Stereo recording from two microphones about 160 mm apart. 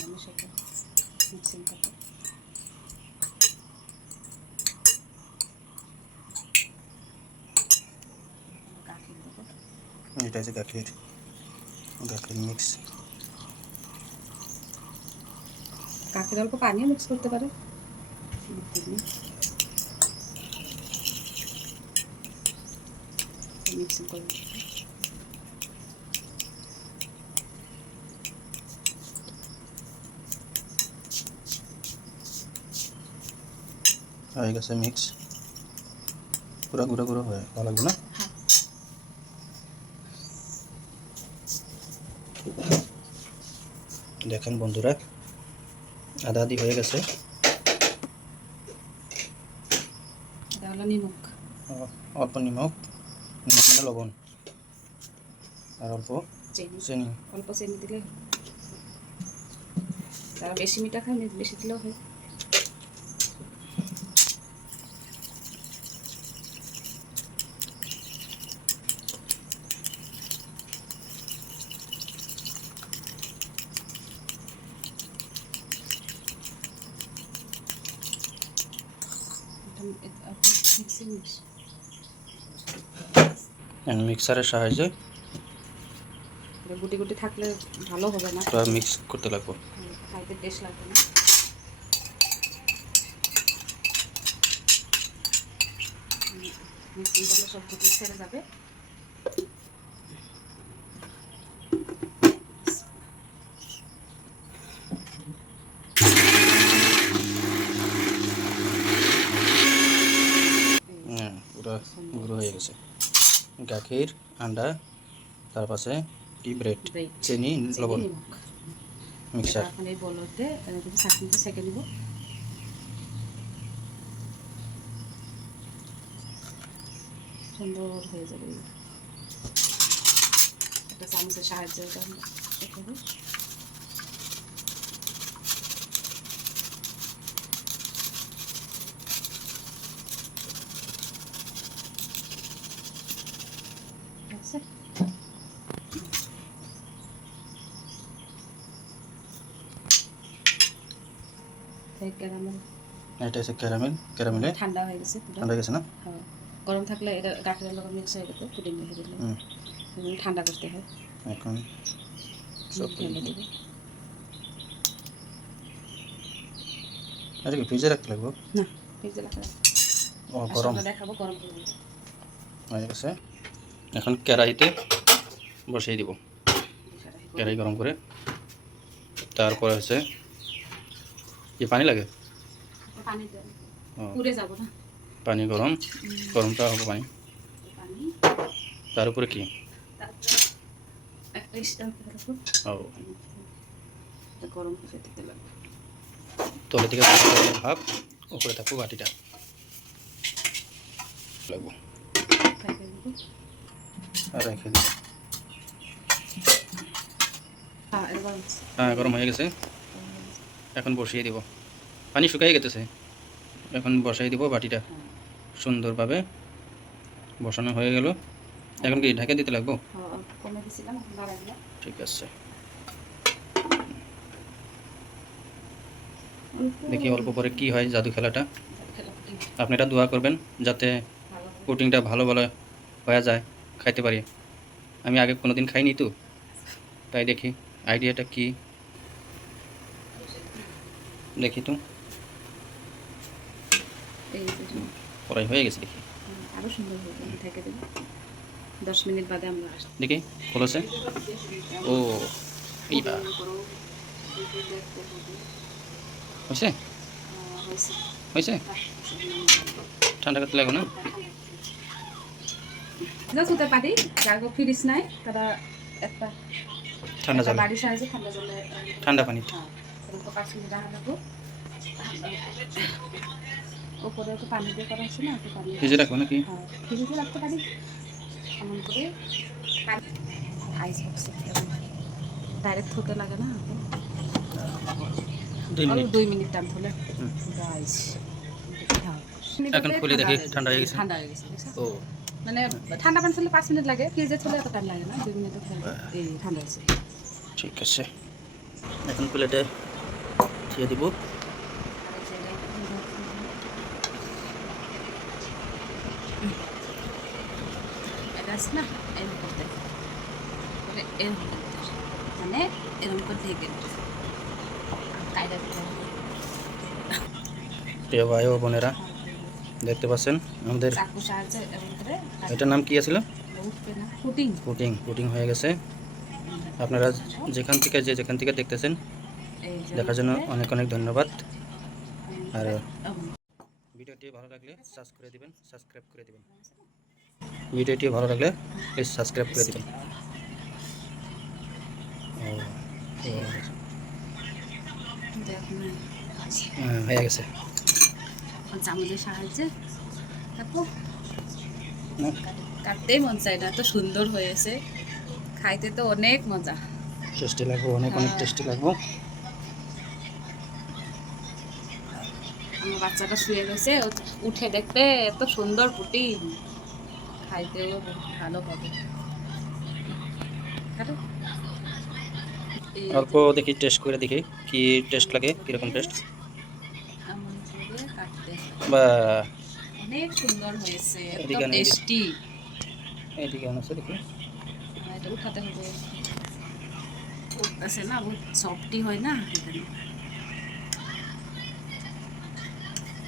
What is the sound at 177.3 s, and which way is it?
Speech, 5° right (ahead or behind).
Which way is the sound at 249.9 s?
Centre (ahead or behind).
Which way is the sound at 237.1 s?
Centre (ahead or behind).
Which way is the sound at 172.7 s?
Centre (ahead or behind).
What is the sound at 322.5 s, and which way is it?
Speech, 5° left (ahead or behind).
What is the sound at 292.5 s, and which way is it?
Speech, 35° right (ahead or behind).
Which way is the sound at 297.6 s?
5° left (ahead or behind).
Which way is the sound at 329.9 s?
5° left (ahead or behind).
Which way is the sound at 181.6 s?
5° right (ahead or behind).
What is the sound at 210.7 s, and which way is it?
A man's voice, centre (ahead or behind).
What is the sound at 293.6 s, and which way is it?
A woman's voice, 55° right (ahead or behind).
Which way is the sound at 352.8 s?
55° left (ahead or behind).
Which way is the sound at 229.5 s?
Centre (ahead or behind).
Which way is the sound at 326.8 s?
5° left (ahead or behind).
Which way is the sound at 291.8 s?
25° left (ahead or behind).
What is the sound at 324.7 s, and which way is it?
Speech, centre (ahead or behind).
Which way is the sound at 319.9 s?
Centre (ahead or behind).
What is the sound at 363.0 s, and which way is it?
Speech, 45° left (ahead or behind).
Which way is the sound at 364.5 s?
30° left (ahead or behind).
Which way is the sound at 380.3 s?
60° left (ahead or behind).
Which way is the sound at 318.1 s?
Centre (ahead or behind).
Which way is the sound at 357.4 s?
5° left (ahead or behind).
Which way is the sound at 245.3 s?
Centre (ahead or behind).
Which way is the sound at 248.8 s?
50° right (ahead or behind).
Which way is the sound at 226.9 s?
Centre (ahead or behind).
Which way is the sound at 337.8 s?
Centre (ahead or behind).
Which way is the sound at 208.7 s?
Centre (ahead or behind).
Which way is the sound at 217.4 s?
5° right (ahead or behind).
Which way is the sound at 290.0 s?
5° left (ahead or behind).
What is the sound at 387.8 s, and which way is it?
A woman's voice, 90° left.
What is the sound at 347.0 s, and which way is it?
Speech, centre (ahead or behind).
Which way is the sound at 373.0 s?
5° left (ahead or behind).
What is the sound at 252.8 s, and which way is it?
Speech, centre (ahead or behind).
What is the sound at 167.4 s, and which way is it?
Speech, centre (ahead or behind).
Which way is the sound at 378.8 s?
Centre (ahead or behind).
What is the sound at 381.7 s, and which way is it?
Speech, 65° left (ahead or behind).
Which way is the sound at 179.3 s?
Centre (ahead or behind).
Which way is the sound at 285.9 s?
45° right (ahead or behind).